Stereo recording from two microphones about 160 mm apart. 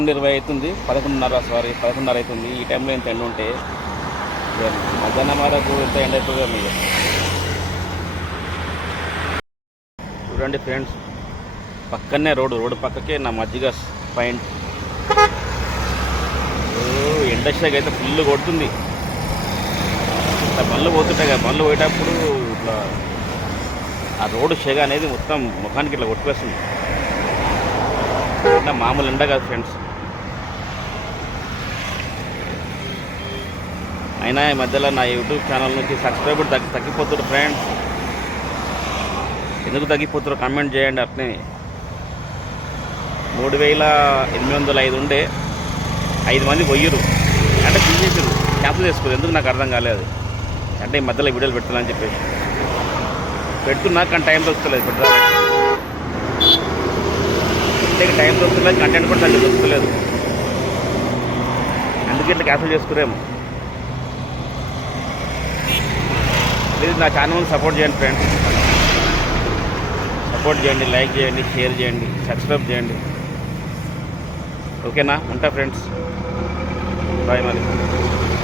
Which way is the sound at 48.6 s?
5° left (ahead or behind).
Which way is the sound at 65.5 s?
60° left (ahead or behind).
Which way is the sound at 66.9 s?
10° left (ahead or behind).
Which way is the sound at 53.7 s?
10° left (ahead or behind).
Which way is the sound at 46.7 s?
55° left (ahead or behind).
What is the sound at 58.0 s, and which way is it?
Speech, 15° left (ahead or behind).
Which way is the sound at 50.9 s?
10° left (ahead or behind).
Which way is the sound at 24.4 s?
Centre (ahead or behind).